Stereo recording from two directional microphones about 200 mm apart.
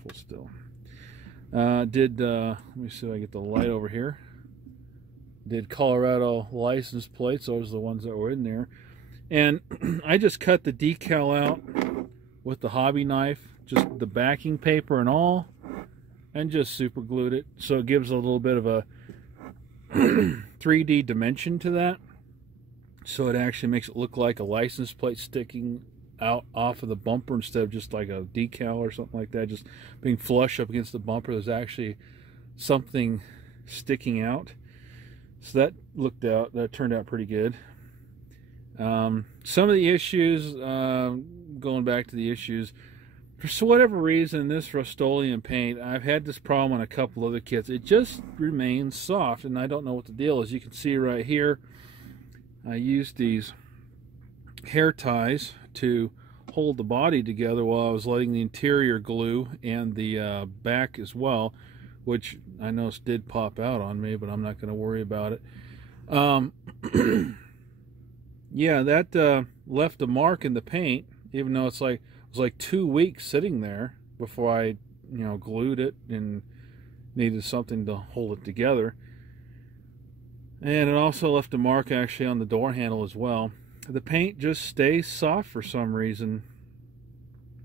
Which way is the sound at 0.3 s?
45° right (ahead or behind).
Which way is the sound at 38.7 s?
35° right (ahead or behind).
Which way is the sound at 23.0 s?
40° right (ahead or behind).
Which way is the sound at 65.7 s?
30° right (ahead or behind).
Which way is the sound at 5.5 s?
25° right (ahead or behind).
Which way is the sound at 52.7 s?
40° right (ahead or behind).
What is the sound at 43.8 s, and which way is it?
Speech, 40° right (ahead or behind).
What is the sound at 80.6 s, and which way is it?
Speech, 40° right (ahead or behind).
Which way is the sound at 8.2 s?
40° right (ahead or behind).